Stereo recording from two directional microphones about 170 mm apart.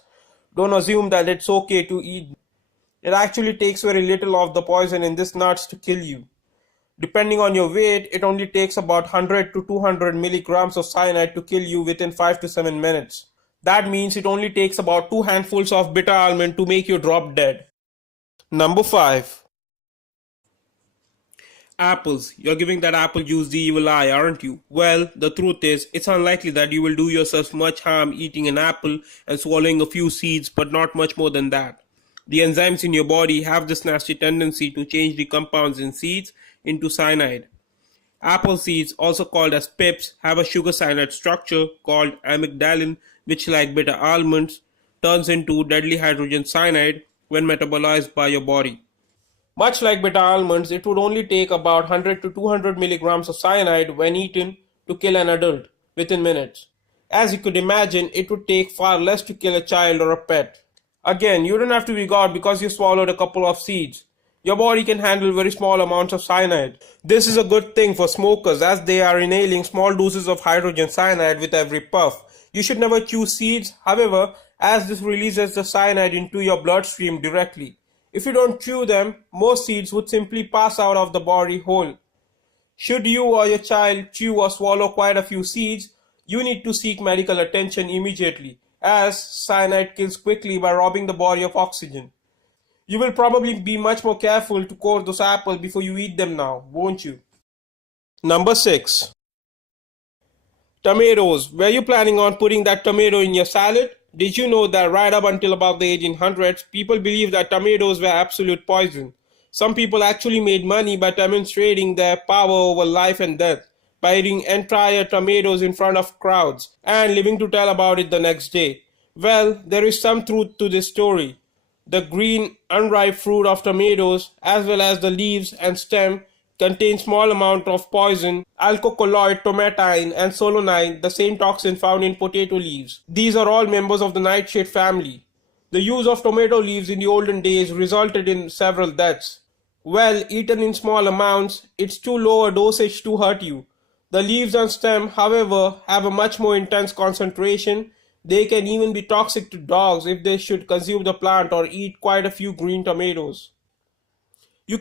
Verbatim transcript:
Don't assume that it's okay to eat. It actually takes very little of the poison in these nuts to kill you. Depending on your weight, it only takes about one hundred to two hundred milligrams of cyanide to kill you within five to seven minutes. That means it only takes about two handfuls of bitter almond to make you drop dead. Number five. Apples. You're giving that apple juice the evil eye, aren't you? Well, the truth is, it's unlikely that you will do yourself much harm eating an apple and swallowing a few seeds, but not much more than that. The enzymes in your body have this nasty tendency to change the compounds in seeds into cyanide. Apple seeds, also called as pips, have a sugar cyanide structure called amygdalin, which, like bitter almonds, turns into deadly hydrogen cyanide when metabolized by your body. Much like bitter almonds, it would only take about one hundred to two hundred milligrams of cyanide when eaten to kill an adult within minutes. As you could imagine, it would take far less to kill a child or a pet. Again, you don't have to be God because you swallowed a couple of seeds. Your body can handle very small amounts of cyanide. This is a good thing for smokers as they are inhaling small doses of hydrogen cyanide with every puff. You should never chew seeds, however, as this releases the cyanide into your bloodstream directly. If you don't chew them, most seeds would simply pass out of the body whole. Should you or your child chew or swallow quite a few seeds, you need to seek medical attention immediately, as cyanide kills quickly by robbing the body of oxygen. You will probably be much more careful to core those apples before you eat them now, won't you? Number six. Tomatoes. Were you planning on putting that tomato in your salad? Did you know that right up until about the eighteen hundreds, people believed that tomatoes were absolute poison? Some people actually made money by demonstrating their power over life and death by eating entire tomatoes in front of crowds and living to tell about it the next day. Well, there is some truth to this story. The green, unripe fruit of tomatoes, as well as the leaves and stem, contain small amount of poison, alkoxyl tomatine and solanine, the same toxin found in potato leaves. These are all members of the nightshade family. The use of tomato leaves in the olden days resulted in several deaths. Well, eaten in small amounts, it's too low a dosage to hurt you. The leaves and stem, however, have a much more intense concentration. They can even be toxic to dogs if they should consume the plant or eat quite a few green tomatoes.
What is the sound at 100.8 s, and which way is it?
A man's voice, 35° left (ahead or behind).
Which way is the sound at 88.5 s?
25° left (ahead or behind).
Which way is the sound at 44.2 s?
65° left (ahead or behind).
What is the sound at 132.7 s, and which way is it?
Speech, 25° left (ahead or behind).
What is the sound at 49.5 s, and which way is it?
Speech, 30° left (ahead or behind).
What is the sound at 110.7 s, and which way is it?
A man's voice, 35° left (ahead or behind).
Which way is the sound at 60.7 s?
15° left (ahead or behind).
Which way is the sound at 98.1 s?
20° left (ahead or behind).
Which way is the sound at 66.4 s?
10° left (ahead or behind).